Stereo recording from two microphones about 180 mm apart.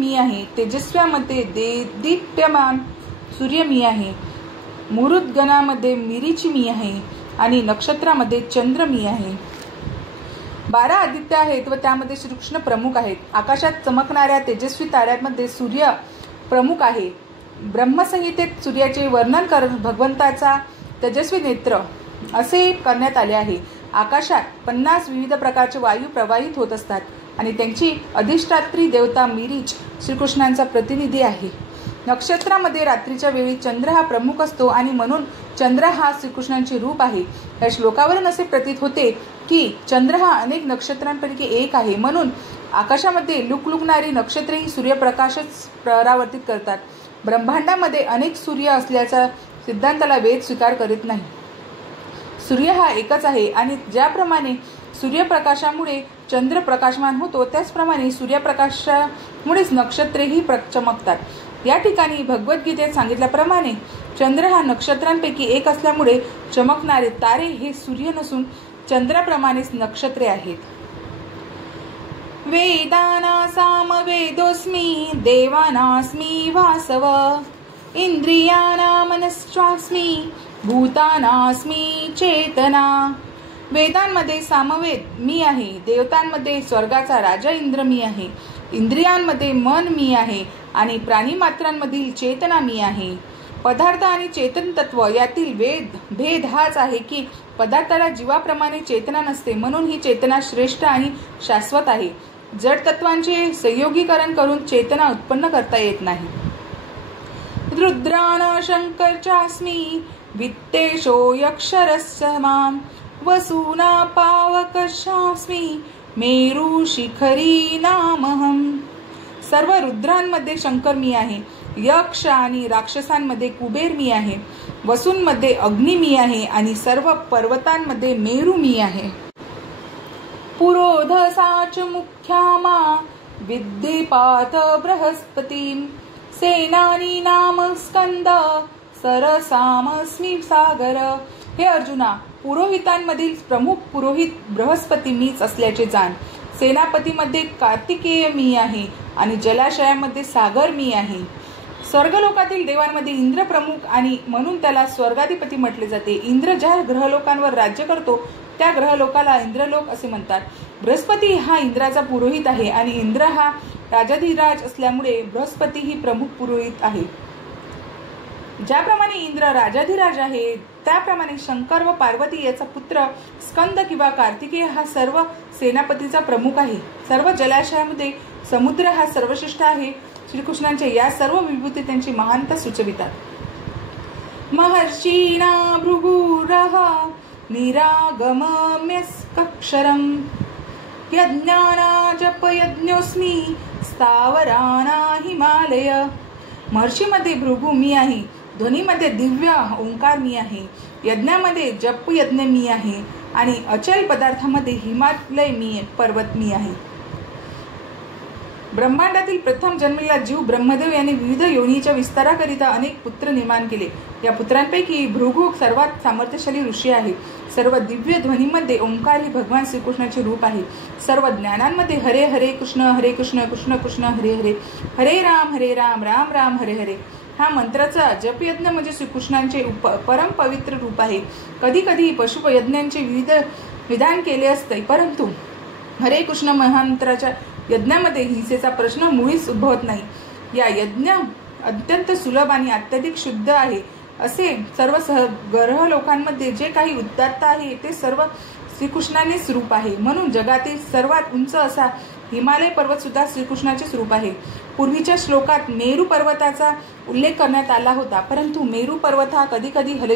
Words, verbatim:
मी आहे, तेजस्व्यामध्ये दे दीप्यमान सूर्य मी आहे, मुहूर्तगणामध्ये मिरीची मी आहे आणि नक्षत्रामध्ये चंद्र मी आहे. बारा आदित्य आहेत व त्यामध्ये श्रीकृष्ण प्रमुख आहेत. आकाशात चमकणाऱ्या तेजस्वी ताऱ्यांमध्ये सूर्य प्रमुख आहे. ब्रह्मसंहितेत सूर्याचे वर्णन कर भगवंताचा तेजस्वी नेत्र असे करण्यात आले आहे. आकाशात पन्नास विविध प्रकारचे वायू प्रवाहित होत असतात आणि त्यांची अधिष्ठात्री देवता मिरीच श्रीकृष्णांचा प्रतिनिधी आहे. नक्षत्रामध्ये रात्रीच्या वेळी चंद्र हा प्रमुख असतो आणि म्हणून चंद्र हा श्रीकृष्णांचे रूप आहे. या श्लोकावरून असे प्रतीत होते की चंद्र हा अनेक नक्षत्रांपैकी एक आहे. म्हणून आकाशामध्ये लुकलुकणारी नक्षत्रे ही सूर्यप्रकाशच परावर्तित करतात. ब्रह्मांडामध्ये अनेक सूर्य असल्याचा सिद्धांताला वेद स्वीकार करीत नाही. सूर्य हा एकच आहे आणि ज्याप्रमाणे सूर्यप्रकाशामुळे चंद्र प्रकाशमान होतो त्याचप्रमाणे सूर्यप्रकाशामुळेच नक्षत्रेही चमकतात. या ठिकाणी भगवद्गीतेत सांगितल्याप्रमाणे चंद्र हा नक्षत्रांपैकी एक असल्यामुळे चमकणारे तारे हे सूर्य नसून चंद्राप्रमाणेच नक्षत्रे आहेत. वेदाना सामवेदोस्मी देवानास्मी वासव इंद्रियाना मनश्चास्मी भूतानास्मी चेतना. वेदांमध्ये सामवेद मी आहे, देवतांमध्ये स्वर्गाचा राजा इंद्र मी आहे, इंद्रियांमध्ये मन मी आहे आणि प्राणीमात्रांमधील चेतना मी आहे. पदार्थ आणि चेतन तत्व यातील वेद भेद हाच आहे की पदार्थाला जीवाप्रमाणे चेतना नसते, म्हणून ही चेतना श्रेष्ठ आणि शाश्वत आहे. जड तत्वांचे संयोगीकरण करून चेतना उत्पन्न करता येत नाही. रुद्राण शंकर चास्मी वित्तेशो यक्षरस्समाम वसूना पावकशास्मी मेरू शिखरी नामहम. सर्व रुद्रांमध्ये शंकर मी आहे, यक्ष आणि राक्षसांमध्ये कुबेर मी आहे, वसूंमध्ये अग्नी मी आहे आणि सर्व पर्वतांमध्ये मेरू मी आहे. पुरोधसाच मुख्यामा विद्येपाथ बृहस्पतीम सेनानी नाम स्कंद सरसामस्मी सागर. हे अर्जुना, पुरोहितांमधील प्रमुख पुरोहित बृहस्पती मीच असल्याचे जाण. सेनापतीमध्ये कार्तिकेय मी आहे आणि जलाशयामध्ये सागर मी आहे. स्वर्गलोकातील देवांमध्ये इंद्र प्रमुख आणि म्हणून त्याला स्वर्गाधिपती म्हटले जाते. इंद्र ज्या ग्रहलोकांवर राज्य करतो त्या ग्रहलोकाला इंद्रलोक असे म्हणतात. बृहस्पती हा इंद्राचा पुरोहित आहे आणि इंद्र हा राजाधिराज असल्यामुळे बृहस्पती ही प्रमुख पुरोहित आहे. ज्याप्रमाणे इंद्र राजाधिराज आहे त्याप्रमाणे शंकर व पार्वती याचा पुत्र स्कंद किंवा कार्तिकेय हा सर्व सेनापतीचा प्रमुख आहे. सर्व जलाशयामध्ये समुद्र हा सर्वश्रेष्ठ आहे. श्रीकृष्णांच्या या सर्व विभूती त्यांची महानता सुचवितात. महर्षीणा भृगुरः निरागमम्यस्कक्षरम् यज्ञाना जपयज्ञोस्मी स्थावराणा हिमालय. महर्षीमध्ये भृगु मी आहे, ध्वनीमध्ये दिव्य ओंकार मी आहे, यज्ञामध्ये जप यज्ञ मी आहे आणि अचल पदार्थामध्ये हिमालय मी पर्वत मी आहे. ब्रह्मांडातील प्रथम जन्मलेला जीव ब्रह्मदेव यांनी विविध योनीच्या विस्ताराकरिता अनेक पुत्र निर्माण केले. या पुत्रांपैकी भृगु सर्वात सामर्थ्यशाली ऋषी आहे. सर्व दिव्य ध्वनीमध्ये ओंकार ही भगवान श्रीकृष्णाचे रूप आहे. सर्व ज्ञानांमध्ये हरे हरे कृष्ण हरे कृष्ण कृष्ण कृष्ण हरे हरे हरे राम हरे राम राम राम हरे हरे हा मंत्राचा जपयज्ञ म्हणजे श्रीकृष्णांचे परम पवित्र रूप आहे. कधी कधी पशुपयज्ञांचे विविध विधान केले असते, परंतु हरे कृष्ण महामंत्राच्या यज्ञामध्ये हिंसेचा प्रश्न मुळीच उद्भवत नाही. या यज्ञ अत्यंत सुलभ आणि अत्यधिक शुद्ध आहे. असे सर्व सह ग्रह लोकांमध्ये जे काही उदात्त आहे ते सर्व श्रीकृष्णानेच रूप आहे. म्हणून जगातील सर्वात उंच असा हिमालय पर्वत सुद्धा श्रीकृष्णाचेच रूप आहे. पूर्वीच्या श्लोकात मेरू पर्वताचा उल्लेख करण्यात आला होता, परंतु मेरू पर्वत हा कधी कधी हलविला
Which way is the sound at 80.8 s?
30° right (ahead or behind).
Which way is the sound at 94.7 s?
30° right (ahead or behind).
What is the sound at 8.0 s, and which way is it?
A woman's voice, 25° right (ahead or behind).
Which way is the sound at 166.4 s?
45° right (ahead or behind).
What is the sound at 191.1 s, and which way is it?
A woman's voice, 50° right (ahead or behind).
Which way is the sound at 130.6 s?
30° right (ahead or behind).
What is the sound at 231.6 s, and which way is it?
A woman's voice, 50° right (ahead or behind).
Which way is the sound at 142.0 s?
35° right (ahead or behind).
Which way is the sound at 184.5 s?
45° right (ahead or behind).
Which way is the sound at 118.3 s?
35° right (ahead or behind).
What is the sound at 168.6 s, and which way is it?
A woman's voice, 45° right (ahead or behind).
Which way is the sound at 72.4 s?
35° right (ahead or behind).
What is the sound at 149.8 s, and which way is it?
A woman's voice, 35° right (ahead or behind).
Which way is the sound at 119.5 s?
35° right (ahead or behind).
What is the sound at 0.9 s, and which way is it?
A woman's voice, 30° right (ahead or behind).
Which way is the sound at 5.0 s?
30° right (ahead or behind).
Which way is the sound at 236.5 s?
50° right (ahead or behind).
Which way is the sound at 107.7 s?
35° right (ahead or behind).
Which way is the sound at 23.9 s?
25° right (ahead or behind).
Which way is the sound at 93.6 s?
30° right (ahead or behind).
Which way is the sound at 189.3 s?
50° right (ahead or behind).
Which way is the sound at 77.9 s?
35° right (ahead or behind).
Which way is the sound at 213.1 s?
50° right (ahead or behind).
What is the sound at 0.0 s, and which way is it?
Speech, 60° right (ahead or behind).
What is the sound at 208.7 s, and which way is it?
A woman's voice, 50° right (ahead or behind).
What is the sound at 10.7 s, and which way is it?
A woman's voice, 20° right (ahead or behind).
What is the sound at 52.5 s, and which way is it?
A woman's voice, 20° right (ahead or behind).